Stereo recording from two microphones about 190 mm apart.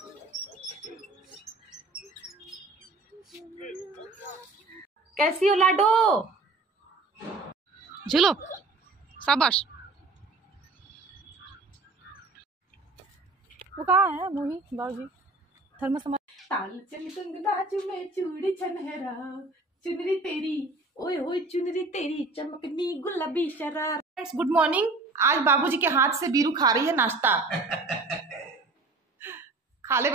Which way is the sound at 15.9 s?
25° right (ahead or behind).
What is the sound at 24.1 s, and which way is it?
Speech, 5° right (ahead or behind).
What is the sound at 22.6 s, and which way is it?
A woman's voice, 20° left (ahead or behind).